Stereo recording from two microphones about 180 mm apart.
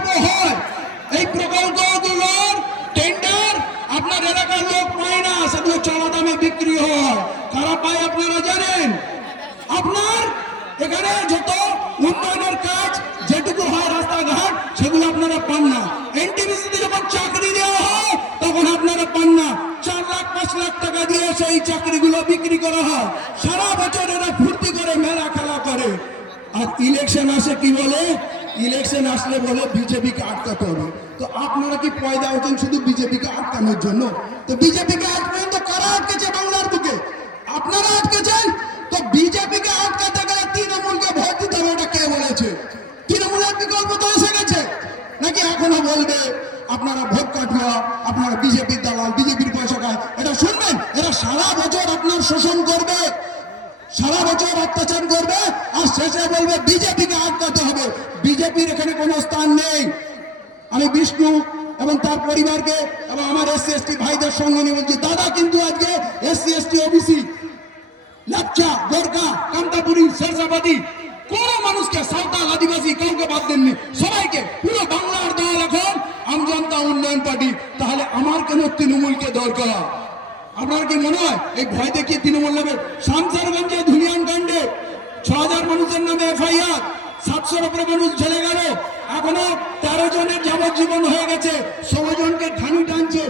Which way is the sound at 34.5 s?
50° right (ahead or behind).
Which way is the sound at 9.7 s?
40° right (ahead or behind).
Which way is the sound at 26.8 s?
45° right (ahead or behind).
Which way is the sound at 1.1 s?
35° right (ahead or behind).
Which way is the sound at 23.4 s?
45° right (ahead or behind).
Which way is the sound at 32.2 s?
45° right (ahead or behind).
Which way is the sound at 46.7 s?
45° right (ahead or behind).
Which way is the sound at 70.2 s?
35° right (ahead or behind).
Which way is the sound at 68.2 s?
40° right (ahead or behind).